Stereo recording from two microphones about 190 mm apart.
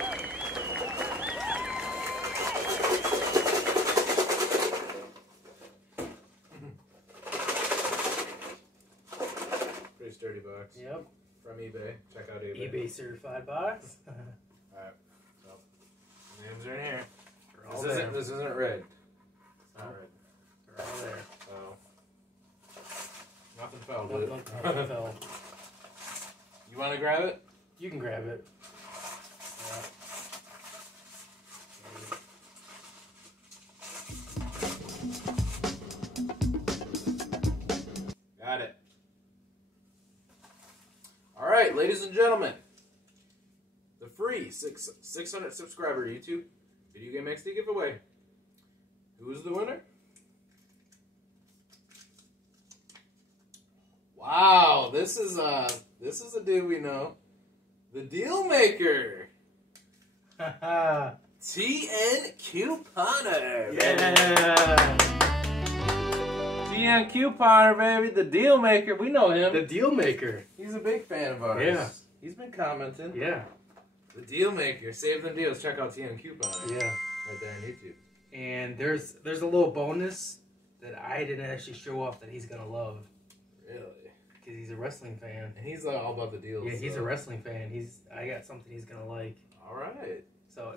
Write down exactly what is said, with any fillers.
Pretty sturdy box. Yep. From eBay. Check out eBay. eBay certified box. Alright. So, names are in here. This there. isn't, this isn't rigged. It's not rigged. They're all there. So, nothing fell, dude. Nothing, nothing fell. You want to grab it? You can grab it. Yeah. Got it. All right, ladies and gentlemen, the free six six hundred subscriber YouTube Video Game X D giveaway. Who is the winner? Wow, this is a this is a dude we know, the Deal Maker. T N Couponer. Yeah. T N Couponer, baby, the Deal Maker. We know him. The Deal Maker. He's a big fan of ours. Yeah. He's been commenting. Yeah. The Deal Maker. Save them deals. Check out T N Couponer. Yeah. Right there on YouTube. And there's there's a little bonus that I didn't actually show off that he's gonna love. Really? Because he's a wrestling fan. And he's all about the deals. Yeah, he's so. a wrestling fan. He's I got something he's gonna like. All right. So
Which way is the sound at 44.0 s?
15° right (ahead or behind).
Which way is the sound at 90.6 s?
Centre (ahead or behind).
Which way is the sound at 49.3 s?
15° right (ahead or behind).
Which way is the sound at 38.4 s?
15° right (ahead or behind).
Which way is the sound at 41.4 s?
15° right (ahead or behind).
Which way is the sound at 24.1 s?
15° right (ahead or behind).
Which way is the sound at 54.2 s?
10° right (ahead or behind).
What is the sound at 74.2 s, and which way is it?
Speech, 15° right (ahead or behind).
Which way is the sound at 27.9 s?
Centre (ahead or behind).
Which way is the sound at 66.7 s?
10° right (ahead or behind).